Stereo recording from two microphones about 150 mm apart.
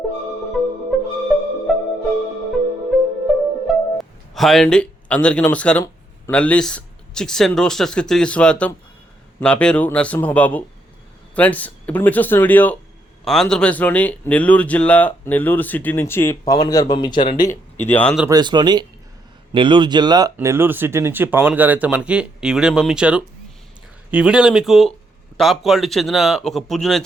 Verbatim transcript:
Hi అండి, అందరికీ నమస్కారం. నల్లీస్ చిక్స్ అండ్ రోస్టర్స్కి తిరిగి స్వాగతం. నా పేరు నరసింహబాబు. ఫ్రెండ్స్, ఇప్పుడు మీరు చూస్తున్న వీడియో ఆంధ్రప్రదేశ్లోని నెల్లూరు జిల్లా నెల్లూరు సిటీ నుంచి పవన్ గారు పంపించారండి. ఇది ఆంధ్రప్రదేశ్లోని నెల్లూరు జిల్లా నెల్లూరు సిటీ నుంచి పవన్ గారు అయితే మనకి ఈ వీడియో పంపించారు. ఈ వీడియోలో మీకు టాప్ క్వాలిటీ చెందిన ఒక పుంజునైతే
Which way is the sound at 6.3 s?
10° left (ahead or behind).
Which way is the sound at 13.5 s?
10° left (ahead or behind).